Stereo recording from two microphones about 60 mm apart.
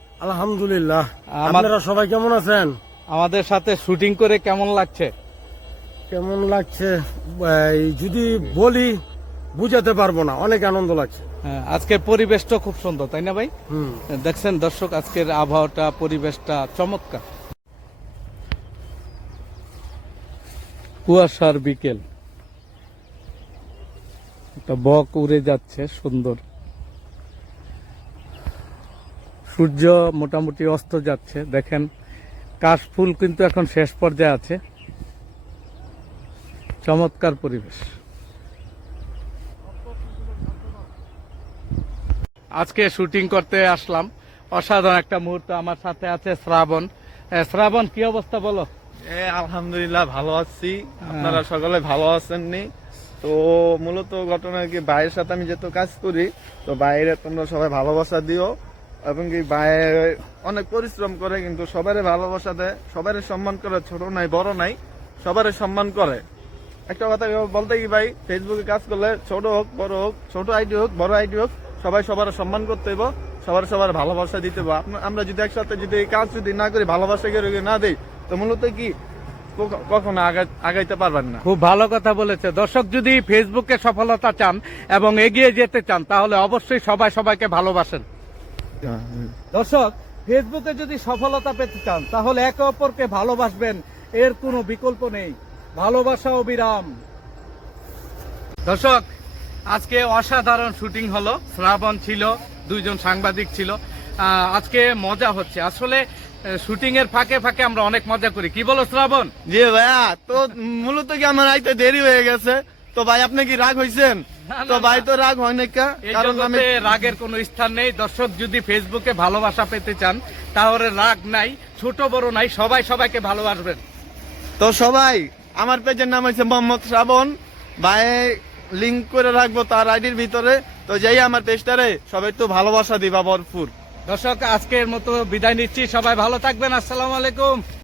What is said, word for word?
আলহামদুলিল্লাহ। আপনারা সবাই কেমন আছেন? আমাদের সাথে শুটিং করে কেমন লাগছে? কেমন লাগছে যদি বলি বুঝাতে পারবো না, অনেক আনন্দ লাগছে। আজকের পরিবেশটা খুব সুন্দর, তাই না ভাই? দেখছেন দর্শক, আজকের আবহাওয়াটা, পরিবেশটা চমৎকার। কুয়াশার বিকেল, একটা বক উড়ে যাচ্ছে সুন্দর। সূর্য মোটামুটি অস্ত যাচ্ছে। দেখেন কাশফুল কিন্তু এখন শেষ পর্যায়ে আছে। চমৎকার পরিবেশ। আজকে শুটিং করতে আসলাম, অসাধারণ একটা মুহূর্ত। আমার সাথে আছে শ্রাবণ। শ্রাবণ, কি অবস্থা বলো? আলহামদুলিল্লাহ ভালো আছি। আপনারা সকলে ভালো আছেননি? তো মূলত ঘটনা কি, ভাইয়ের সাথে আমি যেহেতু কাজ করি, তো বাইরে তোমরা সবাই ভালোবাসা দিও, এবং কি ভাইয়ের অনেক পরিশ্রম করে, কিন্তু সবারই ভালোবাসা দেয়, সবারই সম্মান করে, ছোট নাই বড় নাই, সবারই সম্মান করে। একটা কথা বলতে কি ভাই, ফেসবুকে কাজ করলে ছোট হোক বড় হোক, ছোট আইডি হোক বড় আইডি হোক, সবাই সবার সম্মান করতে হইব, সবার সবার ভালোবাসা দিতে হবে। আমরা যদি একসাথে যদি কাজ যদি না করি, ভালোবাসা না দেই, তো মূলত কি কখনো আগাইতে পারবেন না। খুব ভালো কথা বলেছে। দর্শক, যদি ফেসবুকে সফলতা চান এবং এগিয়ে যেতে চান, তাহলে অবশ্যই সবাই সবাইকে ভালোবাসেন। দর্শক, ফেসবুকে যদি সফলতা পেতে চান, তাহলে একে অপরকে ভালোবাসবেন, এর কোনো বিকল্প নেই। ভালোবাসা অবিরাম। দর্শক, আজকে অসাধারণ শুটিং হলো। শ্রাবণ ছিল, দুইজন সাংবাদিক ছিল। আজকে মজা হচ্ছে। আসলে শুটিং এর ফাঁকে ফাঁকে আমরা অনেক মজা করি, কি বলো শ্রাবণ? জি ভাইয়া, তো মূলত কি আমার আইতে দেরি হয়ে গেছে, তো ভাই আপনি কি রাগ হয়েছেন? তো ভাই তো রাগ হয় না, কারণ আমি রাগের কোনো স্থান নেই। দর্শক, যদি ফেসবুকে ভালোবাসা পেতে চান, তাহলে রাগ নাই, ছোট বড় নাই, সবাই সবাইকে ভালোবাসবেন। তো সবাই, আমার পেজের নাম হচ্ছে মোহাম্মদ শ্রাবণ, ভাই লিঙ্ক করে রাখবো তার আইডির ভিতরে, তো যাই আমার পেজটারে সবাই তো ভালোবাসা দিবা ভরপুর। দর্শক, আজকের মতো বিদায় নিচ্ছি, সবাই ভালো থাকবেন। আসসালামু আলাইকুম।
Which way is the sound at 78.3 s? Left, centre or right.
Centre.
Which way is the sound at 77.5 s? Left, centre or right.
Centre.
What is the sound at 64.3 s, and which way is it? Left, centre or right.
Speech, left.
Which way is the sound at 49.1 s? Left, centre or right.
Left.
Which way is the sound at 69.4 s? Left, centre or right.
Left.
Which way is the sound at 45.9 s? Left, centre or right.
Centre.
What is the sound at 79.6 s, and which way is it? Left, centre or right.
Speech, centre.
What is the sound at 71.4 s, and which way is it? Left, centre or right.
A man's voice, left.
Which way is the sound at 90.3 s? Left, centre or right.
Centre.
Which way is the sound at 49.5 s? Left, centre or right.
Centre.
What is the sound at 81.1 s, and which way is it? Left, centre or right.
Speech, centre.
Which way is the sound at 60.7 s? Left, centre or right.
Left.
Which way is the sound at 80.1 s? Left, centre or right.
Centre.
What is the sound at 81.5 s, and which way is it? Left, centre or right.
Speech, left.